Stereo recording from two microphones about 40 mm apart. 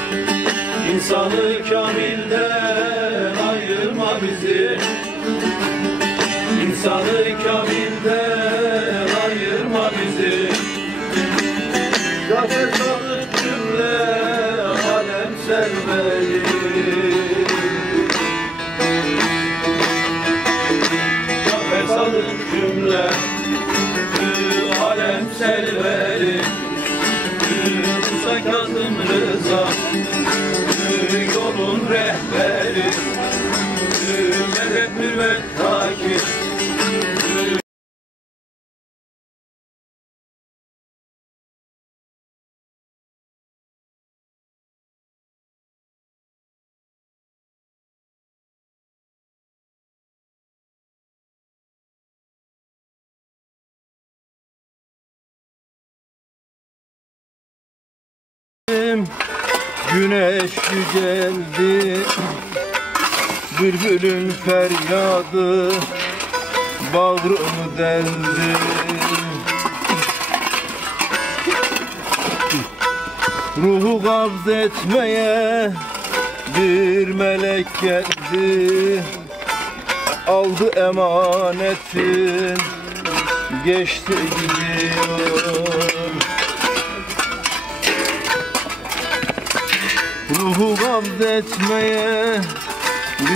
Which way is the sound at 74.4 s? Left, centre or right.
Centre.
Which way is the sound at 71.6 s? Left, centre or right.
Right.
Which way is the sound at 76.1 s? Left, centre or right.
Right.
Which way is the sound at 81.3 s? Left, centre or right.
Right.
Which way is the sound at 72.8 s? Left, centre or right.
Centre.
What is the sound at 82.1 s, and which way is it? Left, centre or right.
Music, right.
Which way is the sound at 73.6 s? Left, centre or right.
Left.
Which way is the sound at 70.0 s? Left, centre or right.
Right.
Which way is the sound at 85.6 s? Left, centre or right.
Right.